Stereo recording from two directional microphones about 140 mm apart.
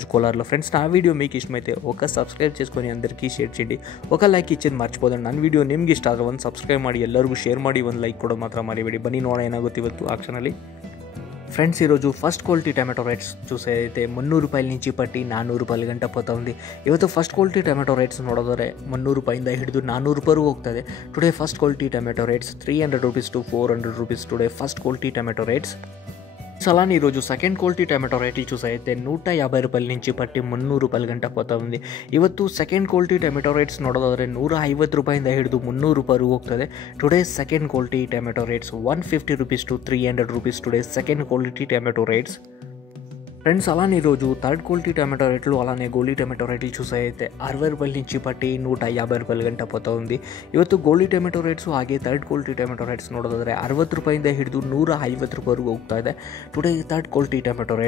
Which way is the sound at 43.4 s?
35° left (ahead or behind).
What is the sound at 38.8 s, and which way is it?
Speech, 15° left (ahead or behind).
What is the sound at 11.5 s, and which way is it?
Speech, 25° left (ahead or behind).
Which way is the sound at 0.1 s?
35° left (ahead or behind).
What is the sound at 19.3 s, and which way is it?
Speech, 20° left (ahead or behind).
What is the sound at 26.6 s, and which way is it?
Speech, 30° left (ahead or behind).